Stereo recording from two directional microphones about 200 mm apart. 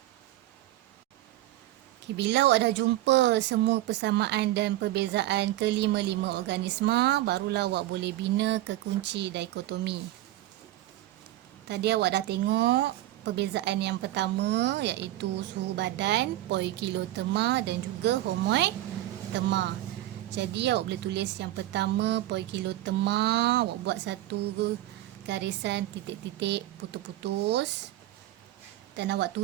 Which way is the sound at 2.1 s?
60° right (ahead or behind).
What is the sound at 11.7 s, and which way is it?
Speech, 55° right (ahead or behind).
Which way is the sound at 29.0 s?
60° right (ahead or behind).